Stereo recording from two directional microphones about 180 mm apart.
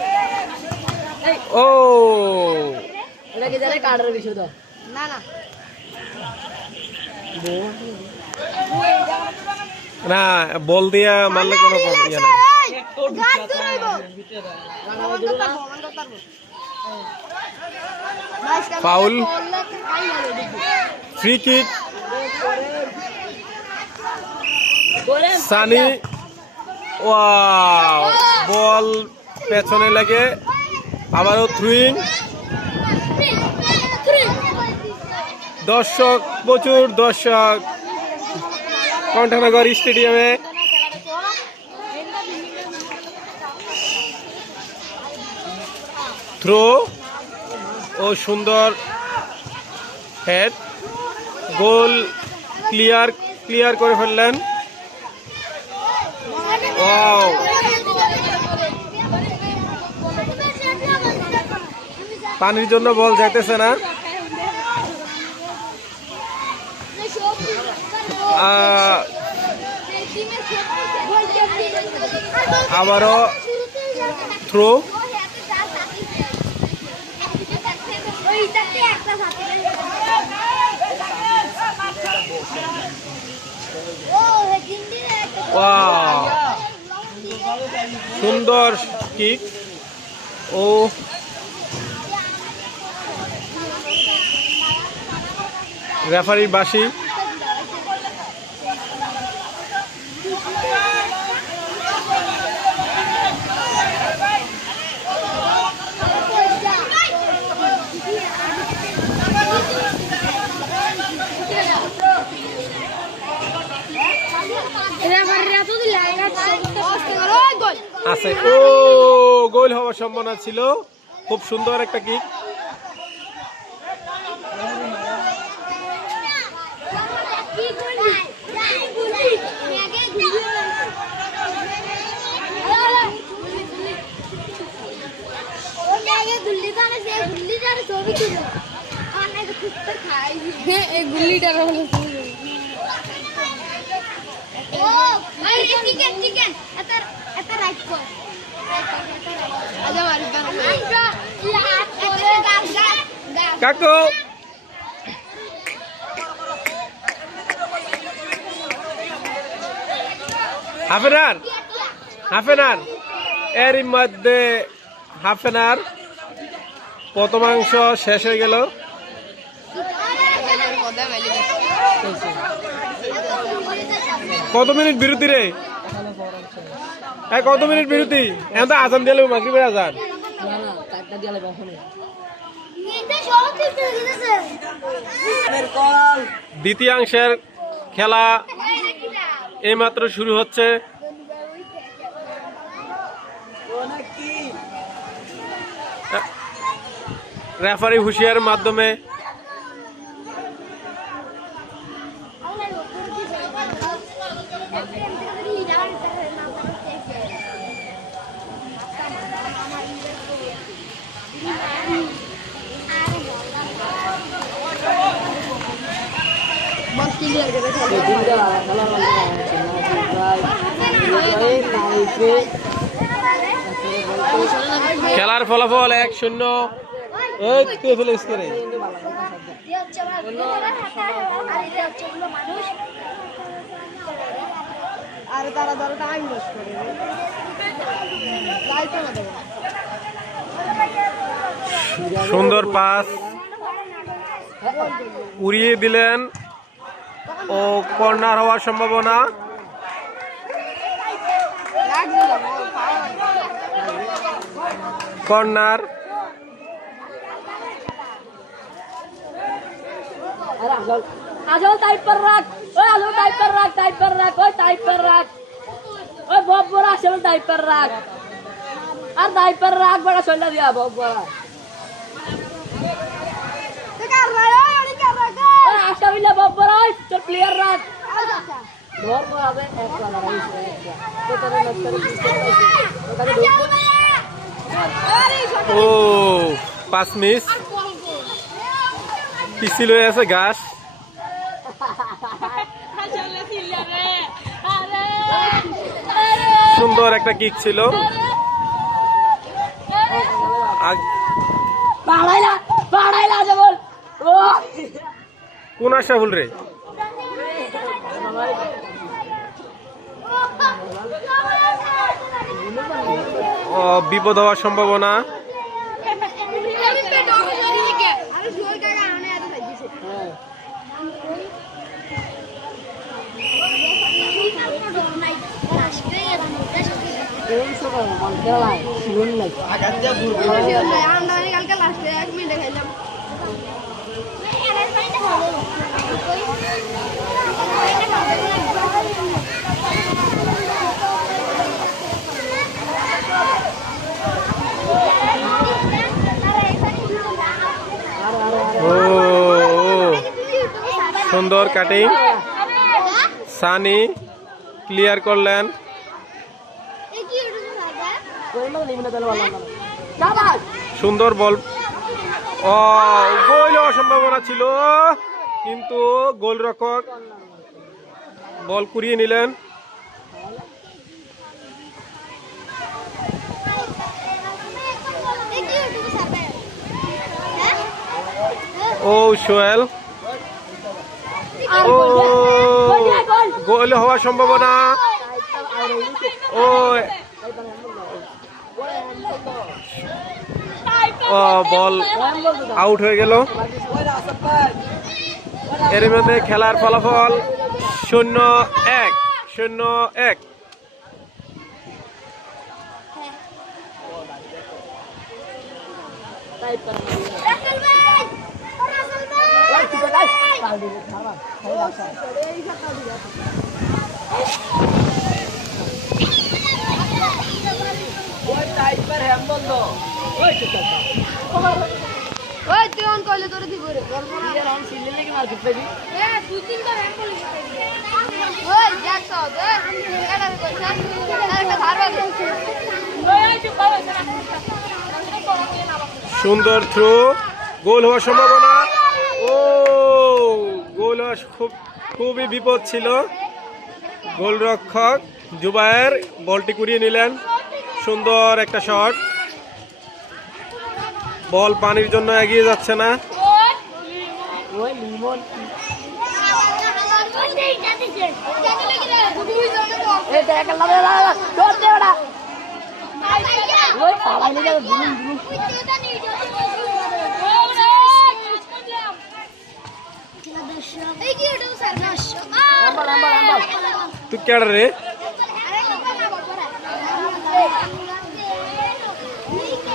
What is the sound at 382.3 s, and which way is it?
Howl, 10° left (ahead or behind).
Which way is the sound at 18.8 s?
15° left (ahead or behind).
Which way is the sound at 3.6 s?
50° right (ahead or behind).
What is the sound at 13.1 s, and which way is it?
Children playing, 15° left (ahead or behind).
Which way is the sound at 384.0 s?
10° left (ahead or behind).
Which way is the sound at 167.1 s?
10° left (ahead or behind).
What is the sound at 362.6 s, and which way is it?
Speech, 5° left (ahead or behind).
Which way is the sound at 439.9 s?
10° left (ahead or behind).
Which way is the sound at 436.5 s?
15° left (ahead or behind).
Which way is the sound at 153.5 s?
10° left (ahead or behind).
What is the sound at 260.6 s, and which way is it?
A woman's voice, 35° right (ahead or behind).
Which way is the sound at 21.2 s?
15° left (ahead or behind).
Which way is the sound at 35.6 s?
15° left (ahead or behind).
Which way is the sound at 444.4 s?
10° left (ahead or behind).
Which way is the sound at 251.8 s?
35° right (ahead or behind).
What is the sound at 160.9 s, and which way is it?
A man's voice, 10° left (ahead or behind).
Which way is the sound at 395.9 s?
10° left (ahead or behind).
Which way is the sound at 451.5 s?
15° left (ahead or behind).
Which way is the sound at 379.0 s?
10° left (ahead or behind).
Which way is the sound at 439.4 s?
Centre (ahead or behind).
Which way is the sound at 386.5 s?
10° left (ahead or behind).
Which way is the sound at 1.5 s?
15° left (ahead or behind).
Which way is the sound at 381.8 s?
10° left (ahead or behind).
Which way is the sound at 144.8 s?
45° right (ahead or behind).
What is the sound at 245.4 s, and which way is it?
Speech, 15° left (ahead or behind).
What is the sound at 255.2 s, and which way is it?
Speech, 15° left (ahead or behind).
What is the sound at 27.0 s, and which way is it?
Speech, 15° left (ahead or behind).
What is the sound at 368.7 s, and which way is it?
Speech, 10° left (ahead or behind).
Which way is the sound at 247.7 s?
10° left (ahead or behind).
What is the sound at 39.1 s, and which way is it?
Speech, 15° left (ahead or behind).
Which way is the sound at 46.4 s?
10° left (ahead or behind).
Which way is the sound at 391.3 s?
10° left (ahead or behind).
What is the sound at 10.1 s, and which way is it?
Speech, 10° left (ahead or behind).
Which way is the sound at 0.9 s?
10° left (ahead or behind).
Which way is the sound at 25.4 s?
15° left (ahead or behind).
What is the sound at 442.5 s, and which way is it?
A man's voice, 10° left (ahead or behind).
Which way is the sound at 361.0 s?
10° left (ahead or behind).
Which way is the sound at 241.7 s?
10° left (ahead or behind).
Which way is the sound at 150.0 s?
40° left (ahead or behind).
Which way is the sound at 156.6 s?
Centre (ahead or behind).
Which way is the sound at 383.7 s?
10° left (ahead or behind).